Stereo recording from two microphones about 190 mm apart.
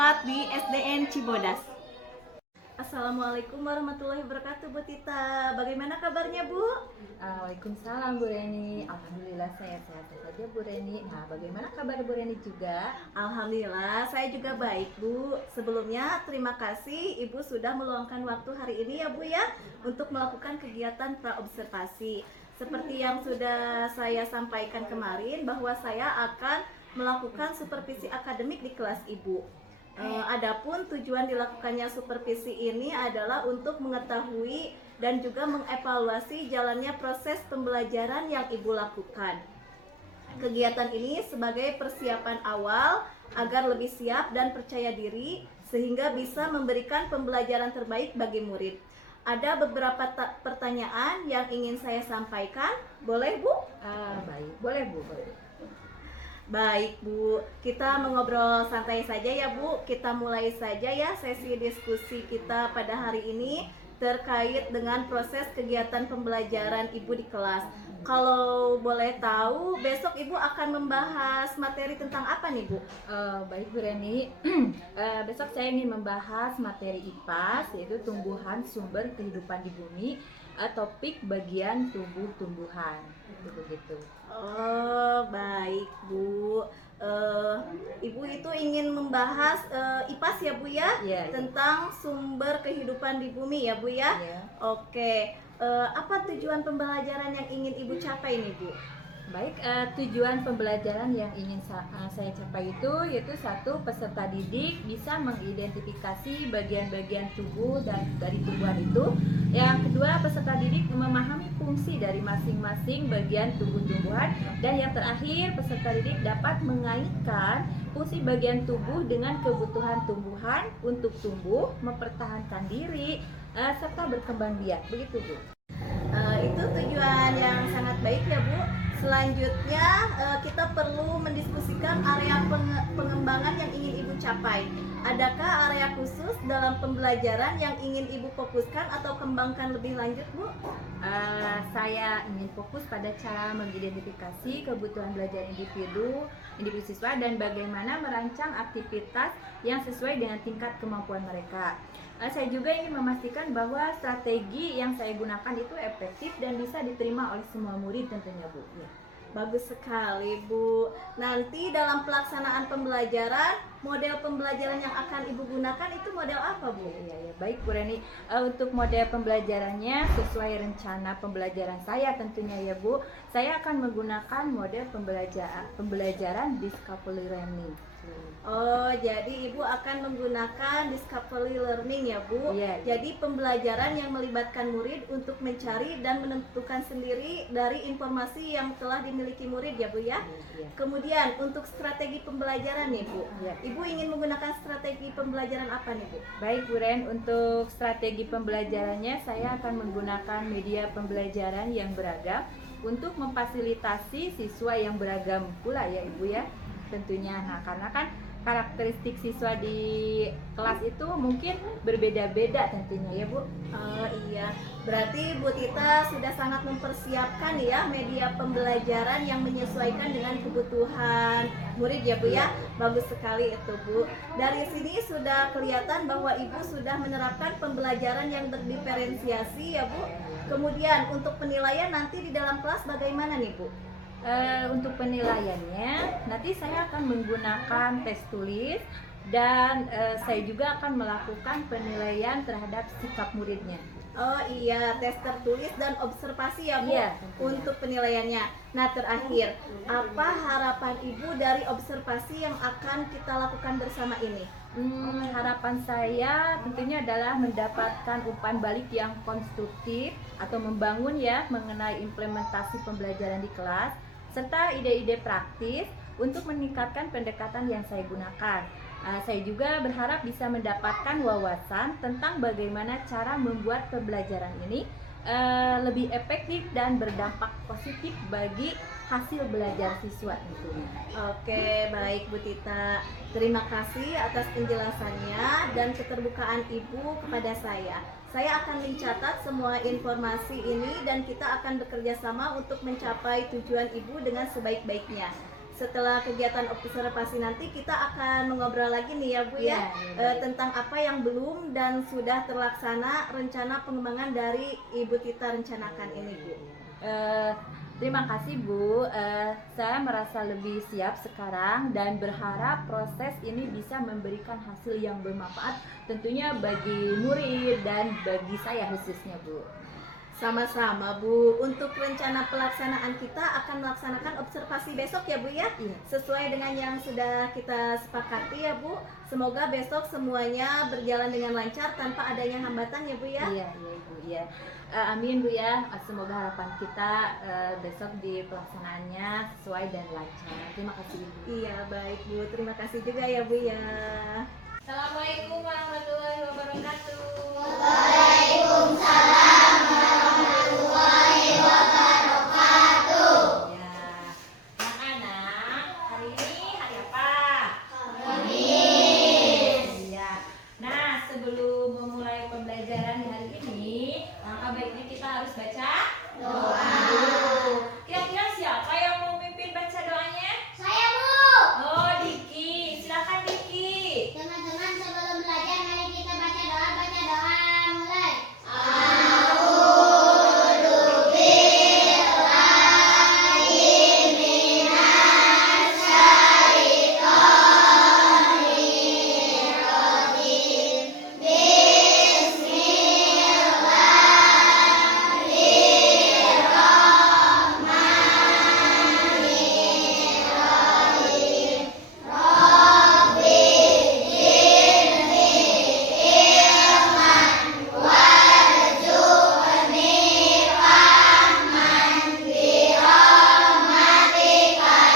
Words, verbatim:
di S D N Cibodas. Assalamualaikum warahmatullahi wabarakatuh, Bu Tita. Bagaimana kabarnya, Bu? Waalaikumsalam, Bu Reni. Alhamdulillah saya sehat saja, Bu Reni. Nah, bagaimana kabar Bu Reni juga? Alhamdulillah saya juga baik, Bu. Sebelumnya terima kasih Ibu sudah meluangkan waktu hari ini ya, Bu ya, untuk melakukan kegiatan praobservasi. Seperti yang sudah saya sampaikan kemarin bahwa saya akan melakukan supervisi akademik di kelas Ibu. Uh, adapun tujuan dilakukannya supervisi ini adalah untuk mengetahui dan juga mengevaluasi jalannya proses pembelajaran yang Ibu lakukan. Kegiatan ini sebagai persiapan awal agar lebih siap dan percaya diri sehingga bisa memberikan pembelajaran terbaik bagi murid. Ada beberapa pertanyaan yang ingin saya sampaikan, boleh Bu? Uh, baik, boleh Bu. Boleh. Baik Bu, kita mengobrol santai saja ya Bu. Kita mulai saja ya sesi diskusi kita pada hari ini terkait dengan proses kegiatan pembelajaran Ibu di kelas. Kalau boleh tahu, besok Ibu akan membahas materi tentang apa nih Bu? Uh, baik Bu Reni, uh, besok saya ingin membahas materi I P A S, yaitu tumbuhan sumber kehidupan di bumi, uh, topik bagian tumbuh-tumbuhan. Begitu. Oh baik Bu, uh, Ibu itu ingin membahas uh, I P A S ya Bu ya, yeah, tentang yeah. sumber kehidupan di bumi ya Bu ya. Yeah. Oke, uh, apa tujuan pembelajaran yang ingin Ibu capai nih Bu? Baik, uh, tujuan pembelajaran yang ingin sa uh, saya capai itu yaitu satu, peserta didik bisa mengidentifikasi bagian-bagian tubuh dan dari tumbuhan itu. Yang kedua, peserta didik memahami fungsi dari masing-masing bagian tubuh tumbuhan. Dan yang terakhir, peserta didik dapat mengaitkan fungsi bagian tubuh dengan kebutuhan tumbuhan untuk tumbuh, mempertahankan diri, uh, serta berkembang biak. Begitu Bu. Uh, itu tujuan yang sangat baik ya Bu. Selanjutnya uh, kita perlu mendiskusikan area penge pengembangan yang ingin Ibu capai. Adakah area khusus dalam pembelajaran yang ingin Ibu fokuskan atau kembangkan lebih lanjut Bu? Uh, saya ingin fokus pada cara mengidentifikasi kebutuhan belajar individu, individu siswa dan bagaimana merancang aktivitas yang sesuai dengan tingkat kemampuan mereka. Uh, saya juga ingin memastikan bahwa strategi yang saya gunakan itu efektif dan bisa diterima oleh semua murid tentunya Bu. Ya. Bagus sekali Bu. Nanti dalam pelaksanaan pembelajaran, model pembelajaran yang akan Ibu gunakan itu model apa Bu? Ya, ya. Baik Bu Reni, uh, untuk model pembelajarannya sesuai rencana pembelajaran saya tentunya ya Bu. Saya akan menggunakan model pembelajaran pembelajaran discovery learning. Oh, jadi Ibu akan menggunakan discovery learning ya Bu. Yeah. Jadi pembelajaran yang melibatkan murid untuk mencari dan menentukan sendiri dari informasi yang telah dimiliki murid ya Bu ya. Yeah. Kemudian untuk strategi pembelajaran nih Bu. Yeah. Ibu ingin menggunakan strategi pembelajaran apa nih Bu? Baik Bu Ren, untuk strategi pembelajarannya saya akan menggunakan media pembelajaran yang beragam untuk memfasilitasi siswa yang beragam pula ya Ibu ya. Tentunya, nah karena kan karakteristik siswa di kelas itu mungkin berbeda-beda tentunya ya Bu. Oh iya, berarti Bu Tita sudah sangat Persiapkan ya media pembelajaran yang menyesuaikan dengan kebutuhan murid ya Bu ya. Bagus sekali itu Bu. Dari sini sudah kelihatan bahwa Ibu sudah menerapkan pembelajaran yang berdiferensiasi ya Bu. Kemudian untuk penilaian nanti di dalam kelas bagaimana nih Bu? Uh, untuk penilaiannya nanti saya akan menggunakan tes tulis dan uh, saya juga akan melakukan penilaian terhadap sikap muridnya. Oh iya, tes tertulis dan observasi ya Bu, iya, untuk penilaiannya. Nah terakhir, apa harapan Ibu dari observasi yang akan kita lakukan bersama ini? Hmm, harapan saya tentunya adalah mendapatkan umpan balik yang konstruktif atau membangun ya mengenai implementasi pembelajaran di kelas, serta ide-ide praktis untuk meningkatkan pendekatan yang saya gunakan. Uh, saya juga berharap bisa mendapatkan wawasan tentang bagaimana cara membuat pembelajaran ini uh, lebih efektif dan berdampak positif bagi hasil belajar siswa tentunya. Oke, baik Bu Tita. Terima kasih atas penjelasannya dan keterbukaan Ibu kepada saya. Saya akan mencatat semua informasi ini dan kita akan bekerja sama untuk mencapai tujuan Ibu dengan sebaik-baiknya. Setelah kegiatan observasi nanti kita akan mengobrol lagi nih ya Bu ya, ya, ya, e, tentang apa yang belum dan sudah terlaksana rencana pengembangan dari Ibu Tita rencanakan ini Bu. E, terima kasih Bu, e, saya merasa lebih siap sekarang dan berharap proses ini bisa memberikan hasil yang bermanfaat tentunya bagi murid dan bagi saya khususnya Bu. Sama-sama Bu, untuk rencana pelaksanaan kita akan melaksanakan observasi besok ya Bu ya, iya. Sesuai dengan yang sudah kita sepakati ya Bu. Semoga besok semuanya berjalan dengan lancar tanpa adanya hambatan ya Bu ya. Iya, iya Bu ya. Uh, amin Bu ya, semoga harapan kita uh, besok di pelaksanaannya sesuai dan lancar. Terima kasih Ibu. Iya baik Bu, terima kasih juga ya Bu ya. Assalamualaikum warahmatullahi wabarakatuh. Waalaikumsalam warahmatullahi wabarakatuh. Ya, anak-anak, hari ini hari apa? Kamis. Ya. Nah, sebelum memulai pembelajaran di hari ini, langkah baiknya kita harus baca doa. Kira-kira siapa yang mau mimpin baca doanya? Saya Bu. Oh, Diki. Silakan Diki. Teman-teman, sebelum belajar mari kita baca doa. Baca doa mulai.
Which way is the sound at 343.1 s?
15° right (ahead or behind).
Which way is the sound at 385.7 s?
Centre (ahead or behind).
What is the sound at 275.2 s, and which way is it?
A woman's voice, 20° left (ahead or behind).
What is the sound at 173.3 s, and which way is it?
A woman's voice, 20° left (ahead or behind).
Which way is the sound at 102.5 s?
20° left (ahead or behind).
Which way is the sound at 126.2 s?
15° right (ahead or behind).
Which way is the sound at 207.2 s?
20° left (ahead or behind).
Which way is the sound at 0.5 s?
Centre (ahead or behind).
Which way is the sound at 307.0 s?
20° left (ahead or behind).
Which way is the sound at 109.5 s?
20° left (ahead or behind).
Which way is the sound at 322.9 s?
15° right (ahead or behind).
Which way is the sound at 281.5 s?
15° right (ahead or behind).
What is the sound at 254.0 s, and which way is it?
A woman's voice, 15° right (ahead or behind).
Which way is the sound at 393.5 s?
Centre (ahead or behind).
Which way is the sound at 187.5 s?
15° right (ahead or behind).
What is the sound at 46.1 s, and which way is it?
A woman's voice, 15° right (ahead or behind).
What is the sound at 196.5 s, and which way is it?
A woman's voice, 20° left (ahead or behind).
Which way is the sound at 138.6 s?
15° right (ahead or behind).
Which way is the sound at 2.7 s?
10° right (ahead or behind).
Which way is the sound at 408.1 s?
Centre (ahead or behind).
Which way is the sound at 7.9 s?
15° left (ahead or behind).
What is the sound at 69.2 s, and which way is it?
A woman's voice, 15° right (ahead or behind).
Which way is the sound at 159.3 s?
15° right (ahead or behind).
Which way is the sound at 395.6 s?
Centre (ahead or behind).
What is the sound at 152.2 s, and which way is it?
A woman's voice, 15° left (ahead or behind).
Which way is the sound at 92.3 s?
15° right (ahead or behind).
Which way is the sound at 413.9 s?
Centre (ahead or behind).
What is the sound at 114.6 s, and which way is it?
A woman's voice, 20° left (ahead or behind).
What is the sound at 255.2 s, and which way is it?
A woman's voice, 15° left (ahead or behind).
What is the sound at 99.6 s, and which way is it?
A woman's voice, 25° left (ahead or behind).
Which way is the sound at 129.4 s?
15° right (ahead or behind).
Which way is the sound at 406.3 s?
Centre (ahead or behind).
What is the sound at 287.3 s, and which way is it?
A woman's voice, 15° right (ahead or behind).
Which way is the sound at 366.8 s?
Centre (ahead or behind).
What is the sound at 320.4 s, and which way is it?
A woman's voice, 15° right (ahead or behind).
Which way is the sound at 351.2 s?
Centre (ahead or behind).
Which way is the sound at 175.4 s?
15° left (ahead or behind).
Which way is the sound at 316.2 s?
15° left (ahead or behind).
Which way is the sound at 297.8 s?
15° right (ahead or behind).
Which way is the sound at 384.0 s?
Centre (ahead or behind).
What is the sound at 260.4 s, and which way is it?
A woman's voice, 15° left (ahead or behind).